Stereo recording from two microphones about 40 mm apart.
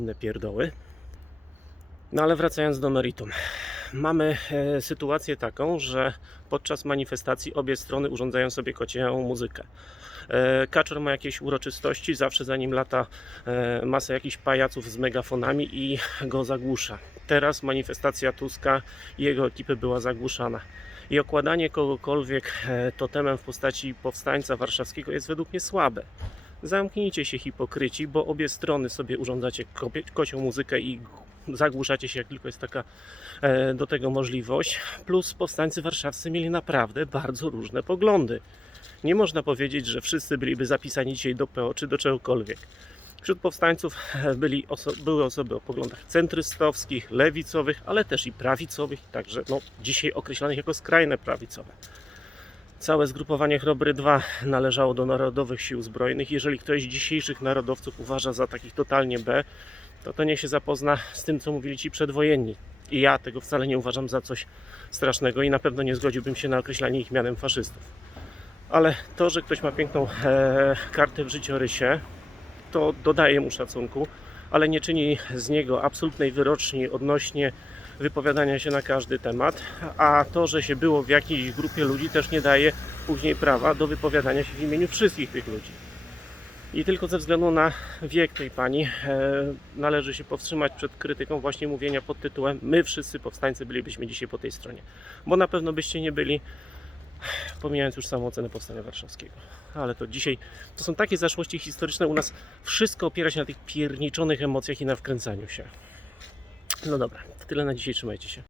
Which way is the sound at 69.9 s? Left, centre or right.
Right.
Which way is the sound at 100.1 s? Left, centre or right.
Right.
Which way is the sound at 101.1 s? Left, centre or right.
Right.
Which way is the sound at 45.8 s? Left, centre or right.
Right.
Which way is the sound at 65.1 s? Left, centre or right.
Right.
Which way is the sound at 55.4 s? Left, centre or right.
Right.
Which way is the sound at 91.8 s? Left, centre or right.
Centre.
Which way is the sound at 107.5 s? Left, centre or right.
Right.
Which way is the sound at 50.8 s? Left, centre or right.
Centre.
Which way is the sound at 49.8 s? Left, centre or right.
Right.